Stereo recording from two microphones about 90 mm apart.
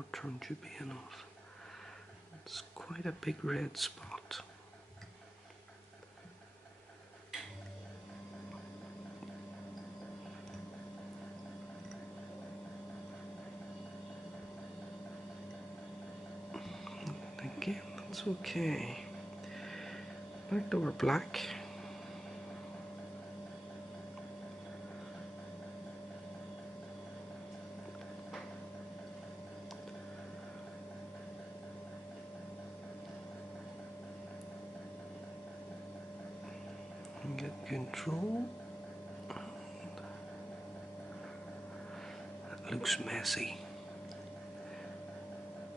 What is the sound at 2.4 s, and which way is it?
Speech, centre (ahead or behind).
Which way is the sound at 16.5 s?
5° left (ahead or behind).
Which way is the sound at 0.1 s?
5° left (ahead or behind).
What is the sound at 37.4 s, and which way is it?
Speech, centre (ahead or behind).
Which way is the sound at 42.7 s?
Centre (ahead or behind).